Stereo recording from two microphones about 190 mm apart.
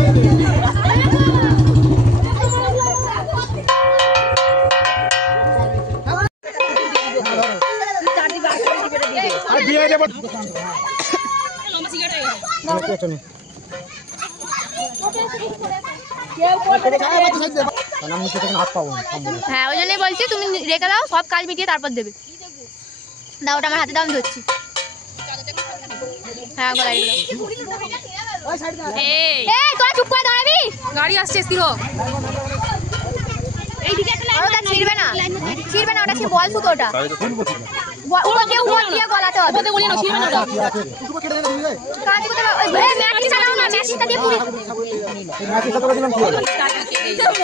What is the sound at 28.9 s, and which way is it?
Speech, 25° right (ahead or behind).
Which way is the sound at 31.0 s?
15° right (ahead or behind).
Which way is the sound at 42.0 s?
10° left (ahead or behind).